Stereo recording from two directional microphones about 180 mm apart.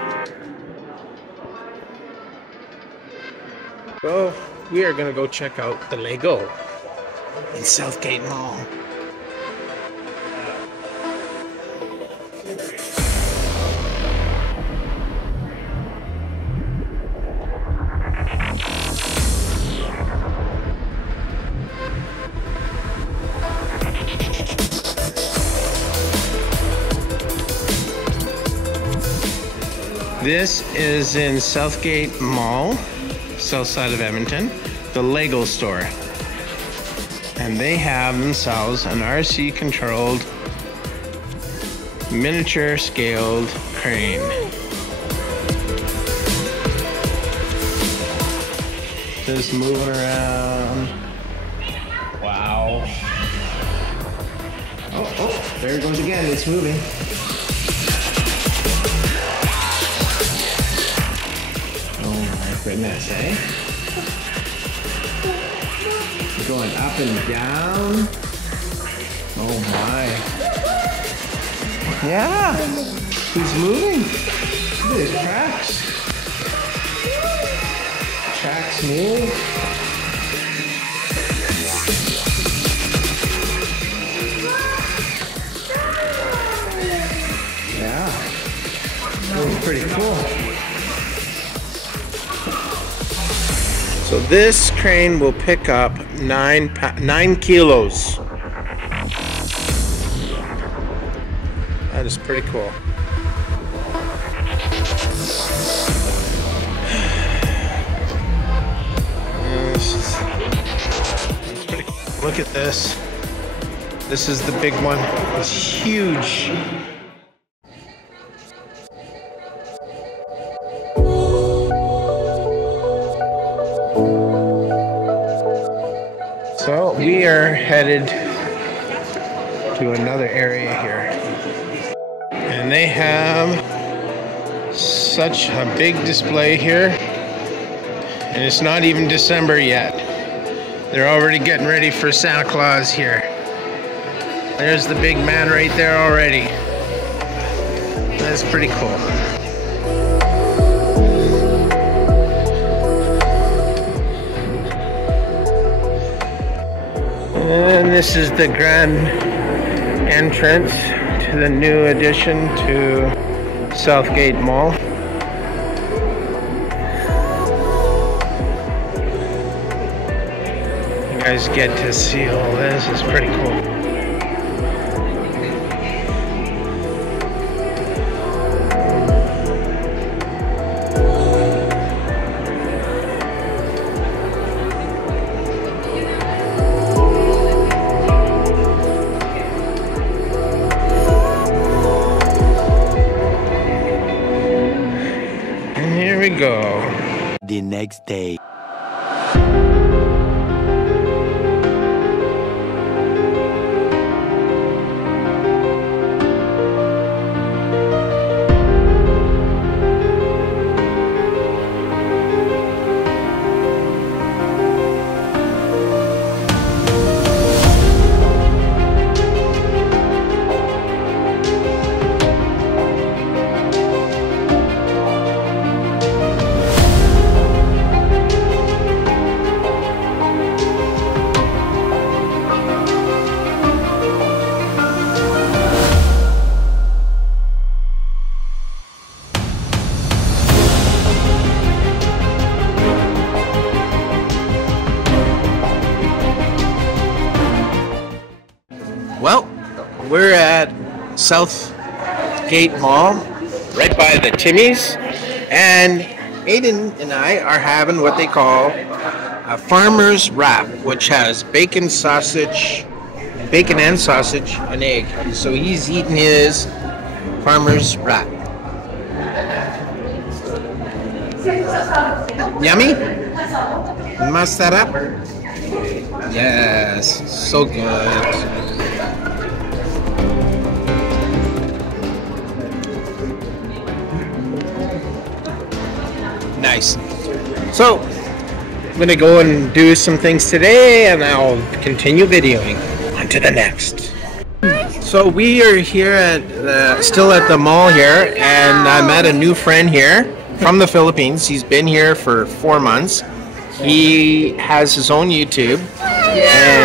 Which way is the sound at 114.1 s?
Centre (ahead or behind).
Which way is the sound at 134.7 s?
20° right (ahead or behind).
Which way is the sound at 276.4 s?
20° right (ahead or behind).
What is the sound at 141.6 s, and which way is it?
Speech, 10° right (ahead or behind).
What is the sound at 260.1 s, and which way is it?
A man's voice, 10° right (ahead or behind).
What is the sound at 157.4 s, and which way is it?
Speech, 25° right (ahead or behind).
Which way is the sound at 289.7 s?
Centre (ahead or behind).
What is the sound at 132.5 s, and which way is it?
Speech, 15° right (ahead or behind).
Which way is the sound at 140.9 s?
15° right (ahead or behind).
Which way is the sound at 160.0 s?
15° right (ahead or behind).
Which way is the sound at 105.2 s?
Centre (ahead or behind).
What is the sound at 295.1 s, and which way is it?
Speech, 5° right (ahead or behind).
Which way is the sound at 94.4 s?
10° right (ahead or behind).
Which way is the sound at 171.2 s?
5° right (ahead or behind).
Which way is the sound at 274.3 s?
20° right (ahead or behind).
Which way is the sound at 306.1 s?
25° left (ahead or behind).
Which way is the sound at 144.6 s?
5° right (ahead or behind).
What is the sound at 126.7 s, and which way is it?
Speech, 10° left (ahead or behind).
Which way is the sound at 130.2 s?
15° left (ahead or behind).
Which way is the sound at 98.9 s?
Centre (ahead or behind).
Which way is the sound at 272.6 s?
20° right (ahead or behind).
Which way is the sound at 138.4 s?
20° right (ahead or behind).